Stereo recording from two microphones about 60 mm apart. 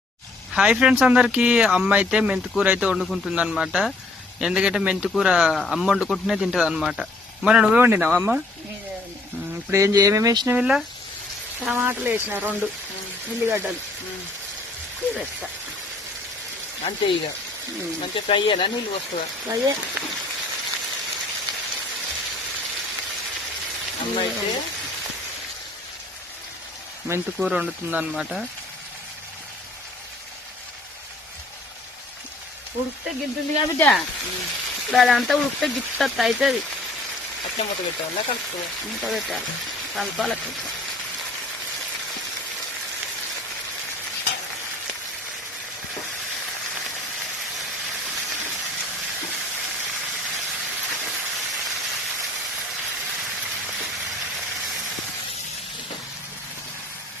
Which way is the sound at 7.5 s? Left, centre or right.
Centre.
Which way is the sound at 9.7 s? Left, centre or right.
Right.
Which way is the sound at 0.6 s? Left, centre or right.
Right.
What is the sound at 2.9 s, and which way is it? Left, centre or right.
A man's voice, centre.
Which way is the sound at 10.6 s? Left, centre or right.
Centre.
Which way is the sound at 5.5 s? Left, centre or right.
Centre.